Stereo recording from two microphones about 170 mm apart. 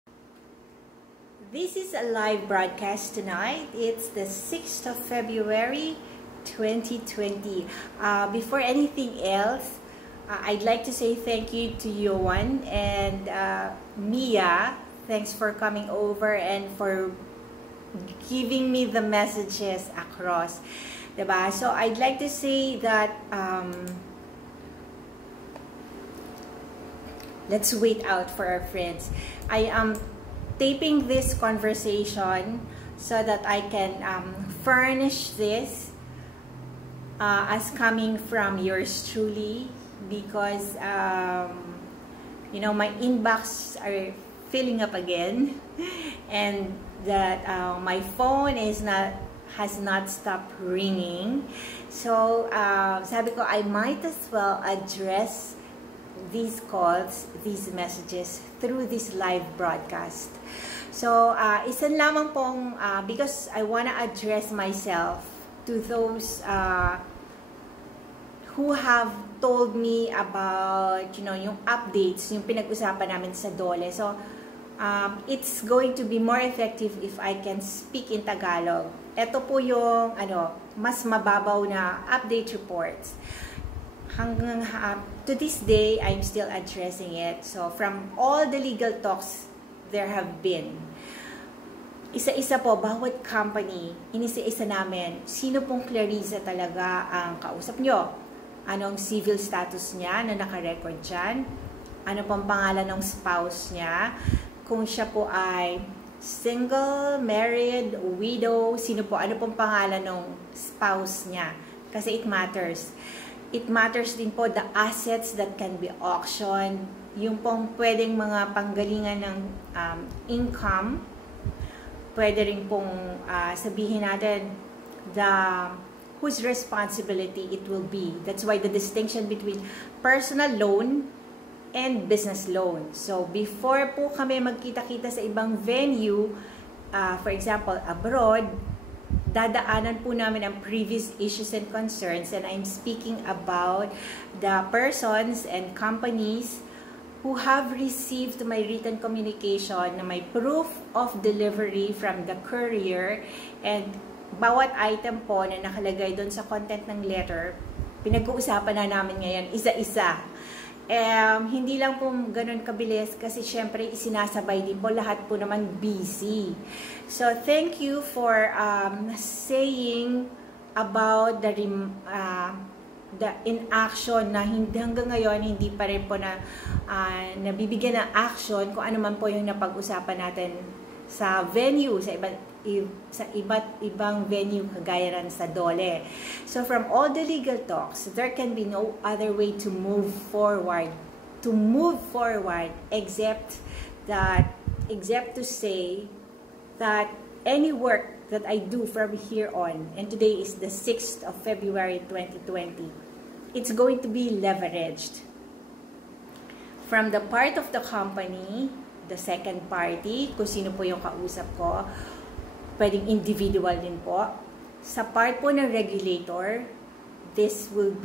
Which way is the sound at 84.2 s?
10° right (ahead or behind).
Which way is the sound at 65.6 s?
10° right (ahead or behind).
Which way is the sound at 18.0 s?
10° right (ahead or behind).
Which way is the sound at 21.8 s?
10° right (ahead or behind).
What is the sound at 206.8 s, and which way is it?
A woman's voice, 10° right (ahead or behind).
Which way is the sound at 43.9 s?
10° right (ahead or behind).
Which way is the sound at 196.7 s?
10° right (ahead or behind).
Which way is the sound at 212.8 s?
10° right (ahead or behind).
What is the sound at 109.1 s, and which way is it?
A woman's voice, 10° right (ahead or behind).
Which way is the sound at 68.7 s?
15° right (ahead or behind).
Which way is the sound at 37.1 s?
10° right (ahead or behind).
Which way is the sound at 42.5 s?
10° right (ahead or behind).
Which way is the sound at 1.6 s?
10° right (ahead or behind).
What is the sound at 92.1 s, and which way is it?
A woman's voice, 10° right (ahead or behind).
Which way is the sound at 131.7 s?
10° right (ahead or behind).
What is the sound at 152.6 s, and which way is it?
A woman's voice, 10° right (ahead or behind).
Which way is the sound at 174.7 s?
10° right (ahead or behind).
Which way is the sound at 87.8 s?
15° right (ahead or behind).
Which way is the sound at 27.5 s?
15° right (ahead or behind).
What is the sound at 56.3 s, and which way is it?
A woman's voice, 10° right (ahead or behind).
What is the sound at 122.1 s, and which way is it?
A woman's voice, 10° right (ahead or behind).